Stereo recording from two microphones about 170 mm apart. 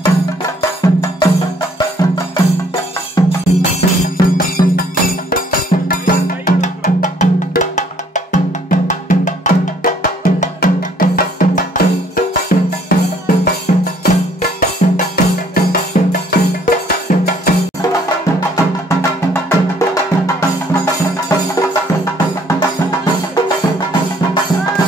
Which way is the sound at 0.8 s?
20° left (ahead or behind).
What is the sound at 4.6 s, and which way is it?
Music, 55° left (ahead or behind).